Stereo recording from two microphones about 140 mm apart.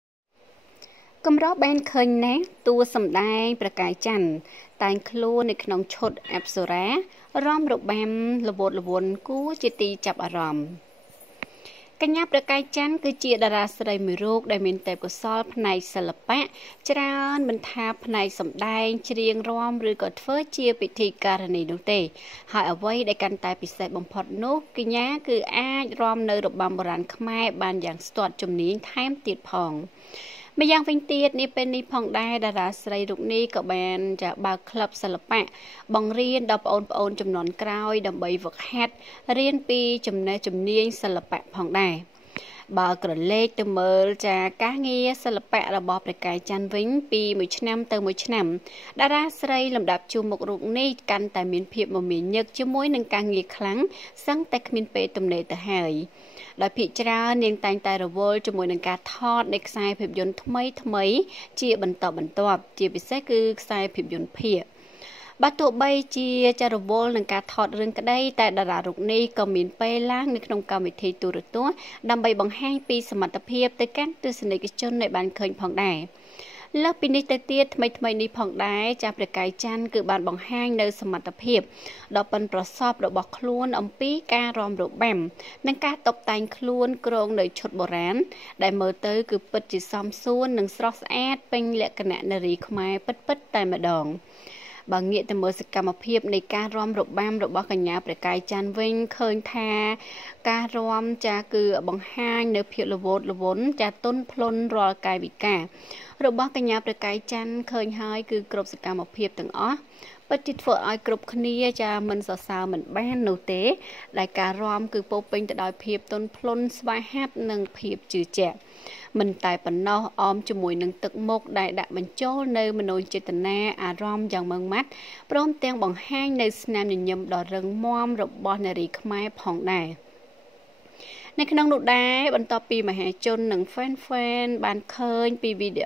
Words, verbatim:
Cầm rõ bên khơi nè, tua sầm đai, bạc cải chăn, tay khôในក្នុងឈុតអប្សរារំរបាំល្វត់ល្វន់គួរជាទីចាប់អារម្មណ៍កញ្ញាប្រកាយច័ន្ទគឺជាតារាស្រីមួយរូបដែលមានទេពកោសល្យផ្នែកសិល្បៈច្រើនមិនថាផ្នែកសម្ដែងច្រៀងរាំឬក៏ធ្វើជាពិធីការនីនោះទេហើយអ្វីដែលកាន់តែពិសេសបំផុតនោះកញ្ញាគឺអាចរាំនៅរបាំបុរាណខ្មែរបានយ៉ាងស្ទាត់ជំនាញថែមទៀតផងម្យ៉ាងវិញទៀតនេះពេលនេះផងដែរតារាស្រីរូបនេះក៏បានចាបើកក្លឹបសិល្បៈបង្រៀនដល់បងប្អូនចំនួនក្រោយដើម្បីហ្វឹកហាត់រៀនពីចំណេះជំនាញសិល្បៈផងដែរបើក្រឡេកទៅមើលចាការងារសិល្បៈរបស់ប្រកាយច័ន្ទវិញពីមួយឆ្នាំទៅមួយឆ្នាំតារាស្រីលំដាប់ជួរមុខរូបនេះកាន់តែមានភាពមមាញឹកជាមួយនឹងការងារខ្លាំងសឹងតែគ្មានពេលទំនេរទៅហើយដោយភាគច្រើននាងតែងតែរវល់ជាមួយនឹងការថតនៃខ្សែភាពយន្តថ្មីថ្មីជាបន្តបន្ទាប់ជាពិសេសគឺខ្សែភាពយន្តភាគបើទោះបីជាចរវល់នឹងការថតរឿងក្តីតែតារារូបនេះក៏មានពេលឡើងនៅក្នុងកម្មវិធីទូរទស្សន៍ដើម្បីបង្ហាញពីសមត្ថភាពទៅកាន់ទស្សនិកជនដែលបានឃើញផងដែរលើសពីនេះទៅទៀតថ្មីថ្មីនេះផងដែរចាស់ប្រកាយច័ន្ទគឺបានបង្ហាញនៅសមត្ថភាពដ៏ប៉ិនប្រសប់របស់ខ្លួនអំពីការរាំរបាំនិងការតុបតែងខ្លួនគ្រងនៅឈុតបុរាណដែលមើលទៅគឺពិតជាសមសួននិងស្រស់ស្អាតពេញលក្ខណៈនារីខ្មែរពិតពិតតែម្ដងបើងាកទៅមើលសកម្មភាពនៃការរាំរបាំរបស់កញ្ញាប្រកាយច័ន្ទវិញឃើញថាការរាំចាគឺបង្ហាញនៅភាពល្វត់ល្វន់ចាទន់ភ្លន់រាល់កាយវិការរបស់កញ្ញាប្រកាយច័ន្ទឃើញហើយគឺគ្រប់សកម្មភាពទាំងអស់ពិតជាធ្វើឲ្យគ្រប់គ្នាចាមិនសរសើរមិនបាននោះទេដែលការរាំគឺពោពេញទៅដោយភាពទន់ភ្លន់ស្វាហាប់និងភាពជឿជាក់មិនតែប៉ុណ្ណោះអមជាមួយនឹងទឹកមុខដែលដាក់បញ្ចូលនៅមនោចេតនាអារម្មណ៍យ៉ាងម៉ឺងម៉ាត់ព្រមទាំងបង្ហាញនៅស្នាមញញឹមដ៏រឹងមាំរបស់នារីខ្មែរផងដែរនៅក្នុងនោះដែរបន្ទាប់ពីមហាជននិង fan fan បានឃើញពីវីដេ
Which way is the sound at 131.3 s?
5° left (ahead or behind).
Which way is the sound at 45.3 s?
5° left (ahead or behind).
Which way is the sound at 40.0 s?
Centre (ahead or behind).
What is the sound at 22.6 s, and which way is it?
A woman's voice, 5° left (ahead or behind).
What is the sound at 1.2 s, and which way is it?
A woman's voice, 20° left (ahead or behind).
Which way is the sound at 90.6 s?
5° left (ahead or behind).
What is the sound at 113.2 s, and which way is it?
A woman's voice, 10° left (ahead or behind).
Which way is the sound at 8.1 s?
5° right (ahead or behind).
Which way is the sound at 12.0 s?
5° left (ahead or behind).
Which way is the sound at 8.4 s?
10° left (ahead or behind).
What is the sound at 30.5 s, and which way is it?
A woman's voice, 5° left (ahead or behind).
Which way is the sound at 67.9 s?
5° left (ahead or behind).